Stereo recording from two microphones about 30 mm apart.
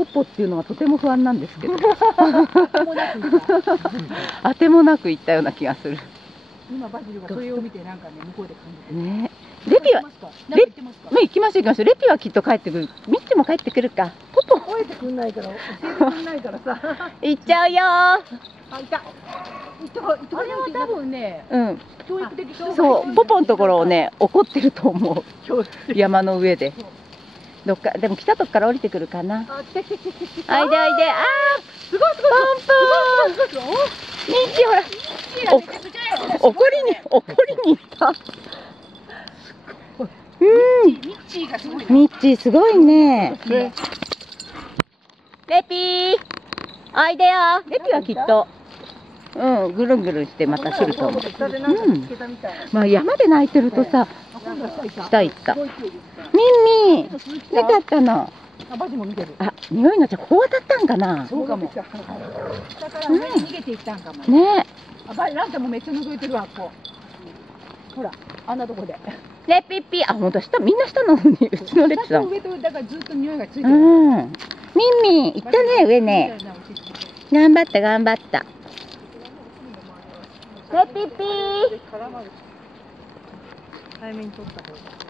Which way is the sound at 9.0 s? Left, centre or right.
Right.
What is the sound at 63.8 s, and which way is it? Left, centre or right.
Speech, centre.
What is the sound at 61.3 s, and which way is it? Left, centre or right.
Speech, centre.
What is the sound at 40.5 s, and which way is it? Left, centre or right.
Speech, right.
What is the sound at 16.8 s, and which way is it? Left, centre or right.
Speech, centre.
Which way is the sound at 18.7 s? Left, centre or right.
Centre.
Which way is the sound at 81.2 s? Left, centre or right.
Centre.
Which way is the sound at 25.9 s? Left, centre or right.
Centre.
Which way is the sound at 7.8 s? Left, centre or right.
Right.